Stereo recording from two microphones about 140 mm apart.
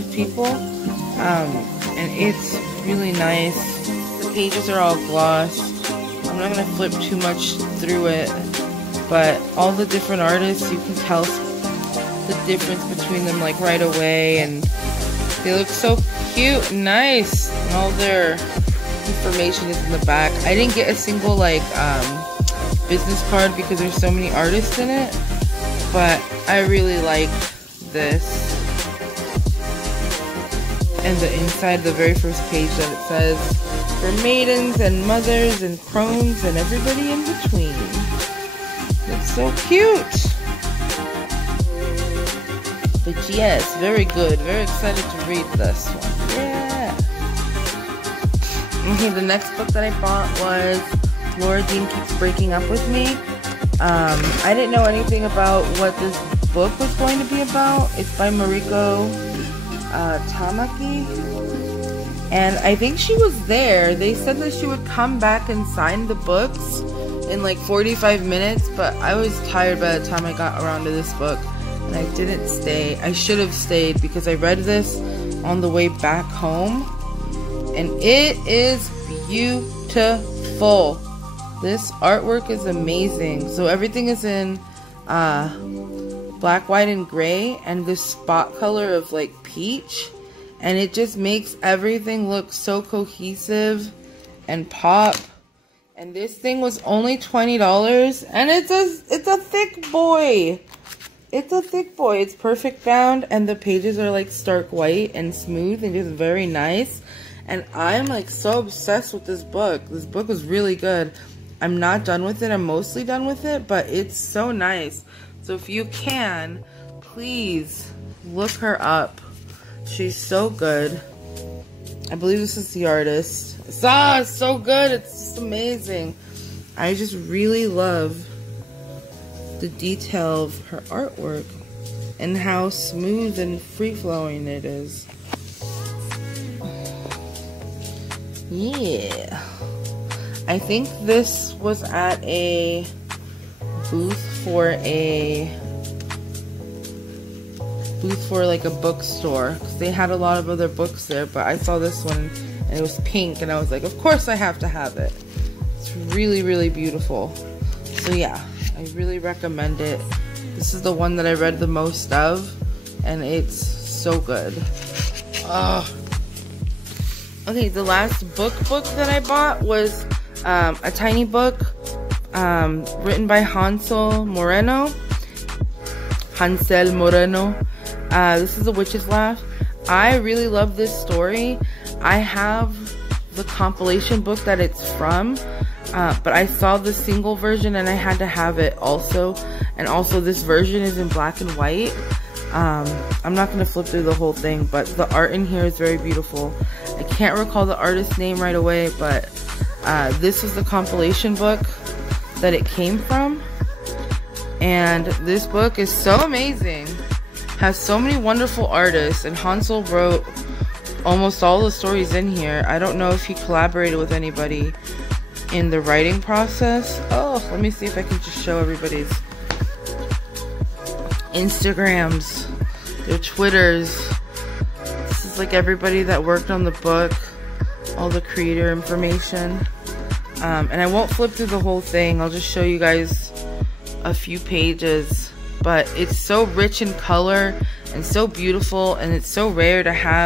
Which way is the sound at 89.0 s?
35° right (ahead or behind).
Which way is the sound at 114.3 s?
5° left (ahead or behind).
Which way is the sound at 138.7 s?
Centre (ahead or behind).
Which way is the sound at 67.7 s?
5° right (ahead or behind).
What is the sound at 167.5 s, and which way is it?
Speech, centre (ahead or behind).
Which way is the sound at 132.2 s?
Centre (ahead or behind).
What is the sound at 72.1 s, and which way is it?
Music, 15° right (ahead or behind).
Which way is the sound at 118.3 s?
Centre (ahead or behind).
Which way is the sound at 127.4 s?
20° right (ahead or behind).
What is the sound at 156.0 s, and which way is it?
Speech, centre (ahead or behind).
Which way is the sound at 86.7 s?
Centre (ahead or behind).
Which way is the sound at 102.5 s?
5° right (ahead or behind).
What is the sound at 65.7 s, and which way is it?
Speech, 5° right (ahead or behind).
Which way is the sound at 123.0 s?
20° right (ahead or behind).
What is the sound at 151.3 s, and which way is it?
Music, 5° right (ahead or behind).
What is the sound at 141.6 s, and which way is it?
Music, 5° right (ahead or behind).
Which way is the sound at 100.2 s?
5° right (ahead or behind).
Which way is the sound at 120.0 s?
5° left (ahead or behind).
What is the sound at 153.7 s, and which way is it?
Speech, centre (ahead or behind).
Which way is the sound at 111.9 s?
30° right (ahead or behind).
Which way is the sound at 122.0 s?
5° left (ahead or behind).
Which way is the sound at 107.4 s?
5° left (ahead or behind).